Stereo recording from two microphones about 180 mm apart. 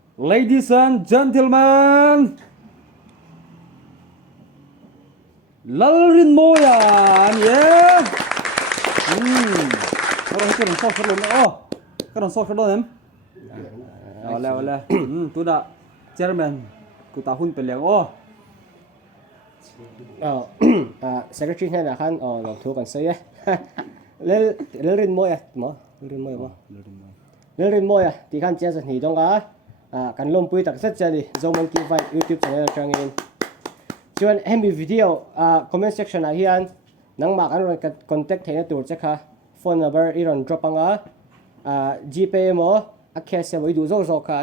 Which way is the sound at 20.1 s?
50° right (ahead or behind).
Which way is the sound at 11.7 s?
40° right (ahead or behind).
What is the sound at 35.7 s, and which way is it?
Speech, 40° right (ahead or behind).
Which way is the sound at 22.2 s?
50° right (ahead or behind).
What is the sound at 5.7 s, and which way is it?
Speech, 55° right (ahead or behind).